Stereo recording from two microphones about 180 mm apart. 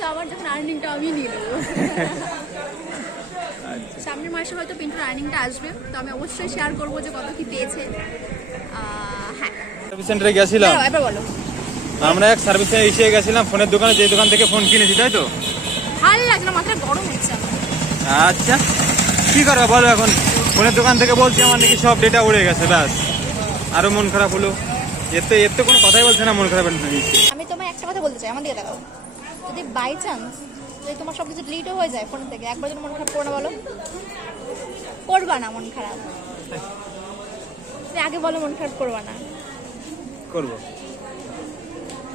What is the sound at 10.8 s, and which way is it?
Speech, 20° left (ahead or behind).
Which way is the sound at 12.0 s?
Centre (ahead or behind).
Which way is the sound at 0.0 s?
25° left (ahead or behind).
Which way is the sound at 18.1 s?
5° right (ahead or behind).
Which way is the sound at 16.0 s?
25° left (ahead or behind).